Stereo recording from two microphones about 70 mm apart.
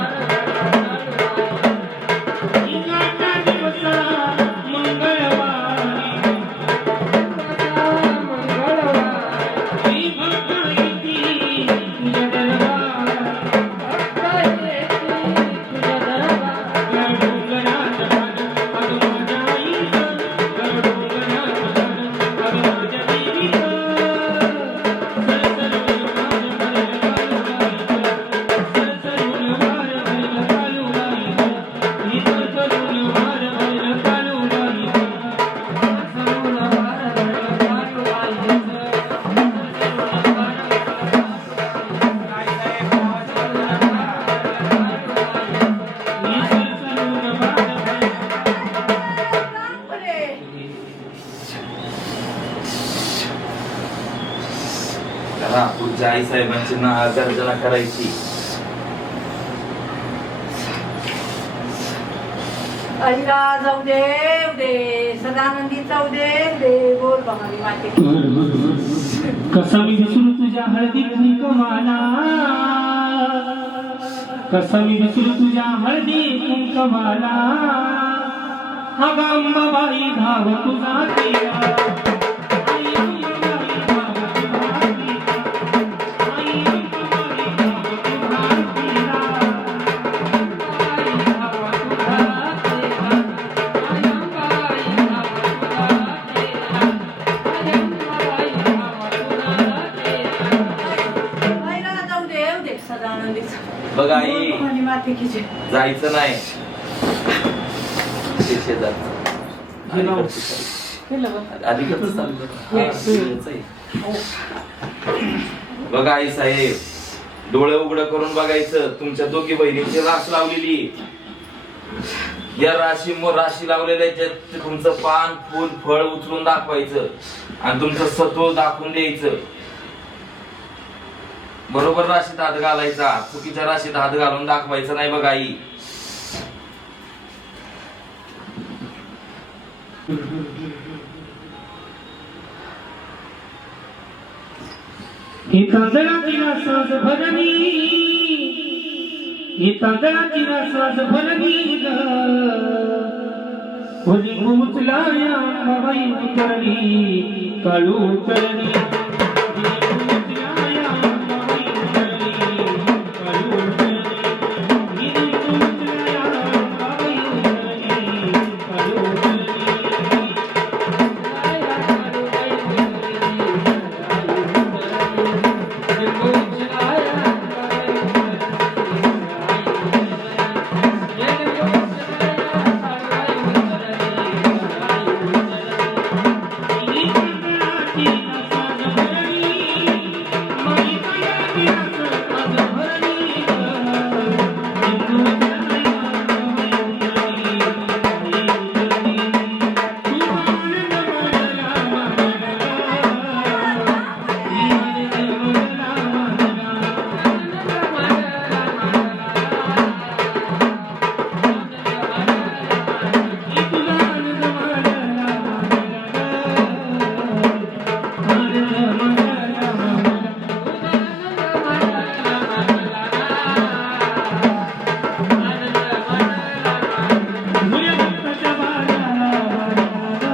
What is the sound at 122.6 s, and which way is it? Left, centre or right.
A man's voice, centre.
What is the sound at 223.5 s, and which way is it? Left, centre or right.
Music, right.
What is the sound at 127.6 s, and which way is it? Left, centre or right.
A man's voice, centre.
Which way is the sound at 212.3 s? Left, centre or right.
Right.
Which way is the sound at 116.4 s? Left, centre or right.
Centre.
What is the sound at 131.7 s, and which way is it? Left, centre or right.
A man's voice, centre.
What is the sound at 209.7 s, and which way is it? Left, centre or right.
Music, right.